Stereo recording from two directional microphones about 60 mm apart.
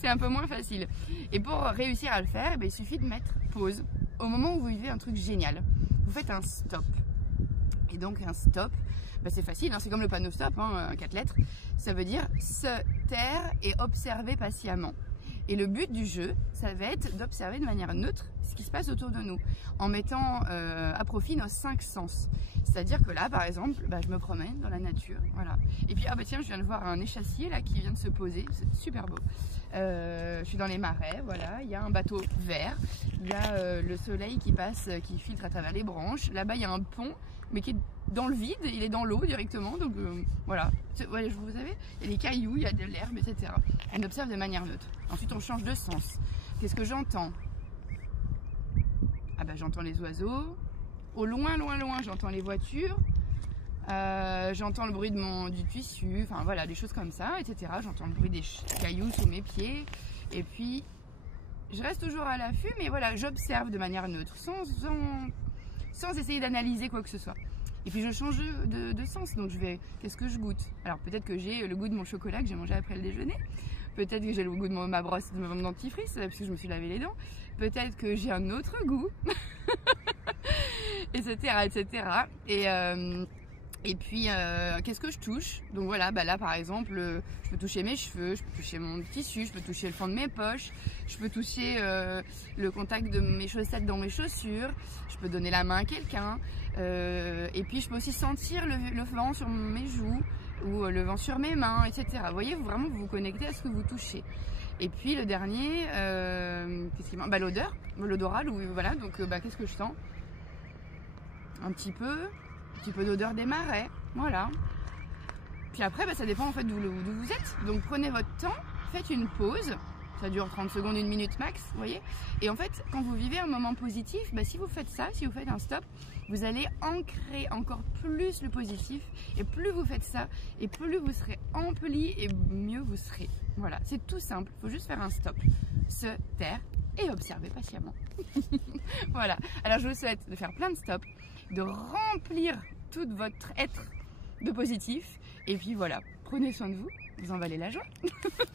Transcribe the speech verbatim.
c'est un peu moins facile. Et pour réussir à le faire, eh bien, il suffit de mettre pause au moment où vous vivez un truc génial. Vous faites un stop. Et donc un stop, ben c'est facile, hein, c'est comme le panneau stop, hein, quatre lettres. Ça veut dire se taire et observer patiemment. Et le but du jeu, ça va être d'observer de manière neutre ce qui se passe autour de nous, en mettant euh, à profit nos cinq sens. C'est-à-dire que là, par exemple, bah, je me promène dans la nature, voilà. Et puis, ah bah tiens, je viens de voir un échassier là qui vient de se poser, c'est super beau. Euh, je suis dans les marais, voilà, il y a un bateau vert, il y a euh, le soleil qui passe, qui filtre à travers les branches. Là-bas, il y a un pont, mais qui est dans le vide, il est dans l'eau directement, donc euh, voilà. Ouais, vous savez, il y a des cailloux, il y a de l'herbe, et cetera. On observe de manière neutre. Ensuite, on change de sens. Qu'est-ce que j'entends? Ah bah j'entends les oiseaux. Au loin, loin, loin, j'entends les voitures. Euh, j'entends le bruit de mon, du tissu, enfin voilà, des choses comme ça, et cetera. J'entends le bruit des cailloux sous mes pieds. Et puis, je reste toujours à l'affût, mais voilà, j'observe de manière neutre, sans, sans, sans essayer d'analyser quoi que ce soit. Et puis je change de, de sens, donc je vais, qu'est-ce que je goûte? Alors peut-être que j'ai le goût de mon chocolat que j'ai mangé après le déjeuner. Peut-être que j'ai le goût de mon, ma brosse, de mon dentifrice, parce que je me suis lavé les dents. Peut-être que j'ai un autre goût, et cetera, et cetera. Et, euh, et puis, euh, qu'est-ce que je touche? Donc voilà, bah là par exemple, je peux toucher mes cheveux, je peux toucher mon tissu, je peux toucher le fond de mes poches, je peux toucher euh, le contact de mes chaussettes dans mes chaussures, je peux donner la main à quelqu'un, euh, et puis je peux aussi sentir le, le vent sur mes joues, ou le vent sur mes mains, et cetera. Vous voyez, vous, vraiment vous vous connectez à ce que vous touchez. Et puis le dernier, euh, qu'est-ce qui bah, l'odeur, l'odorat, voilà, donc bah, qu'est-ce que je sens? Un petit peu, un petit peu d'odeur des marais, voilà. Puis après, bah, ça dépend en fait d'où vous êtes. Donc prenez votre temps, faites une pause, ça dure trente secondes, une minute max, vous voyez. Et en fait, quand vous vivez un moment positif, bah, si vous faites ça, si vous faites un stop, vous allez ancrer encore plus le positif. Et plus vous faites ça, et plus vous serez empli et mieux vous serez. Voilà, c'est tout simple, il faut juste faire un stop, se taire et observer patiemment. Voilà, alors je vous souhaite de faire plein de stops, de remplir tout votre être de positif. Et puis voilà, prenez soin de vous, vous en valez la joie.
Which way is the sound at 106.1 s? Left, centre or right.
Left.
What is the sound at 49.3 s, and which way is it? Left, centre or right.
Speech, left.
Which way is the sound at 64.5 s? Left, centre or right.
Left.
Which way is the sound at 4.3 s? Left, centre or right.
Left.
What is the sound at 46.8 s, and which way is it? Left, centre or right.
Speech, left.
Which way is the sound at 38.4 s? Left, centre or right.
Left.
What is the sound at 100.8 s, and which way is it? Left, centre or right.
Speech, left.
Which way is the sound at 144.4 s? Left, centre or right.
Left.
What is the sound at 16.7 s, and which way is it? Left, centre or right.
A woman's voice, left.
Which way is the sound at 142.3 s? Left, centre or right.
Left.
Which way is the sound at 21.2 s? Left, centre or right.
Left.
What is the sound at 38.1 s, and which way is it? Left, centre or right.
Speech, left.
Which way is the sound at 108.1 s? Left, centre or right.
Left.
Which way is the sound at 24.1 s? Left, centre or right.
Left.